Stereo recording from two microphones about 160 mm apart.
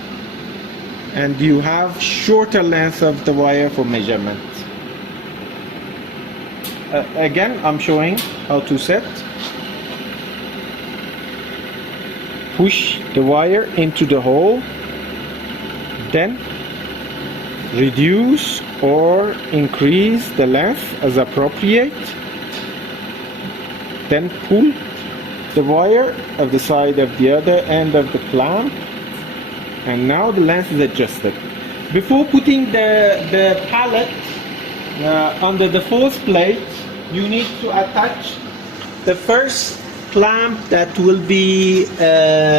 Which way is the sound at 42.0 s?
60° right (ahead or behind).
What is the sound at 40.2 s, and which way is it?
Speech, 55° right (ahead or behind).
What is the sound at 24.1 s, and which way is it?
Speech, 45° right (ahead or behind).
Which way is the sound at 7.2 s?
45° right (ahead or behind).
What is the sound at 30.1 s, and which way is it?
Speech, 50° right (ahead or behind).